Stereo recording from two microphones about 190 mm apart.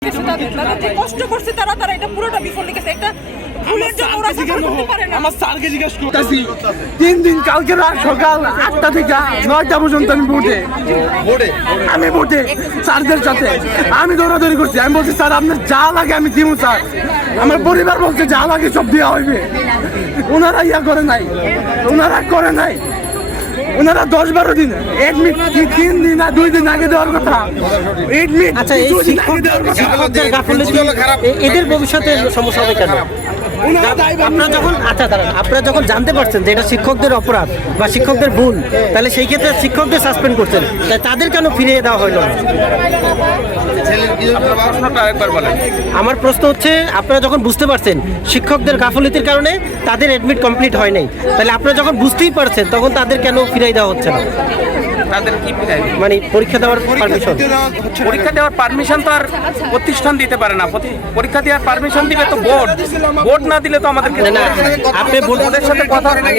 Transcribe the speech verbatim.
কষ্ট করছে তারা তারা এটা পুরোটা বিফল লিখেছে। একটা ভুলের জন্য ওরা সাফার করতে পারে না। আমার স্যারকে জিজ্ঞেস করতেছি তিন দিন কালকে রাত সকাল আটটা থেকে নয়টা পর্যন্ত আমি ভোটে ভোটে আমি ভোটে স্যারদের সাথে আমি দৌড়াদৌড়ি করছি। আমি বলছি স্যার আপনার যা লাগে আমি দিব স্যার। আমার পরিবার বলছে যা লাগে সব দেওয়া হইবে। ওনারা ইয়া করে নাই, ওনারা করে নাই। ওনারা দশ বারো দিন এডমিট তিন দিন আর দুই দিন আগে দেওয়ার কথা এডমিট। আচ্ছা এই শিক্ষকদের গাফিলতি এদের ভবিষ্যতে সমস্যা হবে কেন? আপনারা যখন আচ্ছা দাঁড়ান আপনারা যখন জানতে পারছেন যে এটা শিক্ষকদের অপরাধ বা শিক্ষকদের ভুল, তাহলে সেই ক্ষেত্রে শিক্ষকদের সাসপেন্ড করছেন, তাই তাদের কেন ফিরিয়ে দেওয়া হইল না? আমার প্রশ্ন হচ্ছে আপনারা যখন বুঝতে পারছেন শিক্ষকদের গাফিলতির কারণে তাদের এডমিট কমপ্লিট হয় নাই, তাহলে আপনারা যখন বুঝতেই পারছেন তখন তাদের কেন ফিরিয়ে দেওয়া হচ্ছে না? তাদের কি মানে পরীক্ষা দেওয়ার পারমিশন পরীক্ষা দেওয়ার পারমিশন তো আর প্রতিষ্ঠান দিতে পারে না। পরীক্ষা দেওয়ার পারমিশন দিবে তো বোর্ড, বোর্ড না দিলে তো আমাদের আপনি বোর্ডের সাথে কথা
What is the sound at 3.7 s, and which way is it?
Speech, 45° left (ahead or behind).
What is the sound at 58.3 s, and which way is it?
Speech, 5° left (ahead or behind).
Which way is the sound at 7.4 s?
10° left (ahead or behind).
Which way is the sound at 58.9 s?
5° right (ahead or behind).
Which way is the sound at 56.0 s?
10° right (ahead or behind).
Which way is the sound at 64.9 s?
10° left (ahead or behind).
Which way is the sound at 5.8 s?
35° left (ahead or behind).